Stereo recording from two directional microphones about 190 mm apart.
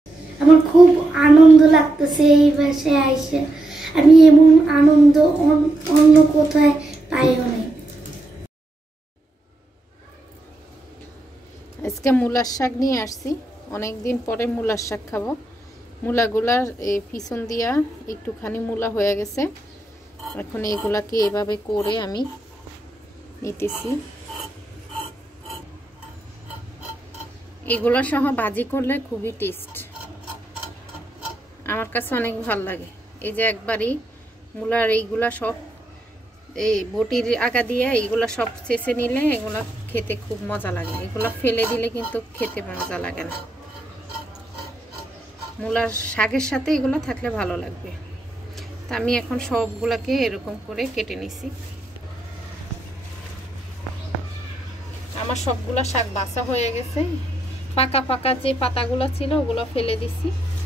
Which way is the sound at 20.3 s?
15° left (ahead or behind).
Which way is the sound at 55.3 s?
35° left (ahead or behind).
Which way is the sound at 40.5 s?
10° left (ahead or behind).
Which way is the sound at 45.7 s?
5° left (ahead or behind).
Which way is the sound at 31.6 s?
10° left (ahead or behind).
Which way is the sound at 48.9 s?
5° left (ahead or behind).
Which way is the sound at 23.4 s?
15° left (ahead or behind).